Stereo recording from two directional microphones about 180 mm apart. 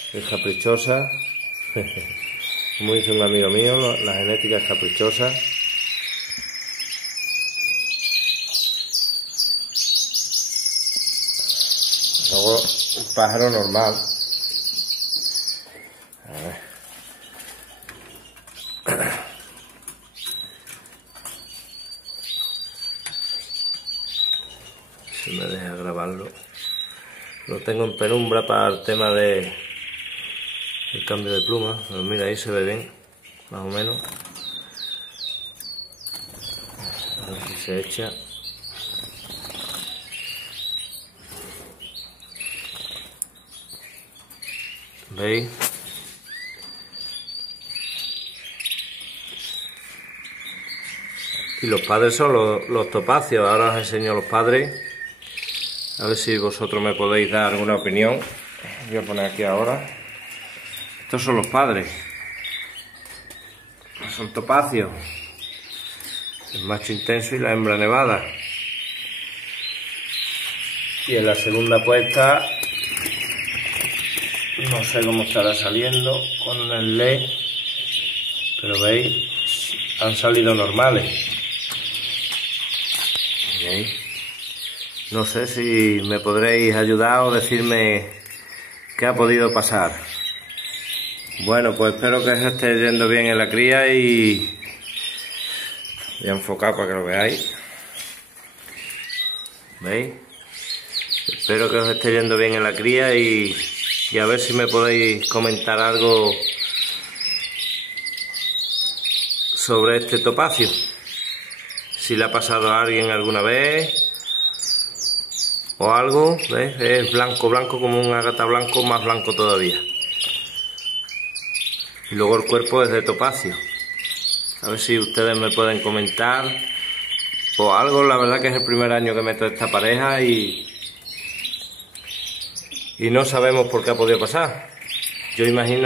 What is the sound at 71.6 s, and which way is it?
A man's voice, 10° left (ahead or behind).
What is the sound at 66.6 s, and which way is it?
Speech, centre (ahead or behind).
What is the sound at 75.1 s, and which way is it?
A man's voice, 10° right (ahead or behind).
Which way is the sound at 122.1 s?
5° right (ahead or behind).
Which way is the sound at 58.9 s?
5° right (ahead or behind).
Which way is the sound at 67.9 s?
5° right (ahead or behind).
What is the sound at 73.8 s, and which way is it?
Alarm, centre (ahead or behind).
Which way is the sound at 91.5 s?
25° right (ahead or behind).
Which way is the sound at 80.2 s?
20° left (ahead or behind).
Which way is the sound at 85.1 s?
Centre (ahead or behind).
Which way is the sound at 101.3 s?
Centre (ahead or behind).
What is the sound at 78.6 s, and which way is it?
Speech, 10° left (ahead or behind).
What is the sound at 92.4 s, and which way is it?
A man's voice, 10° right (ahead or behind).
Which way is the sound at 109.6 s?
5° right (ahead or behind).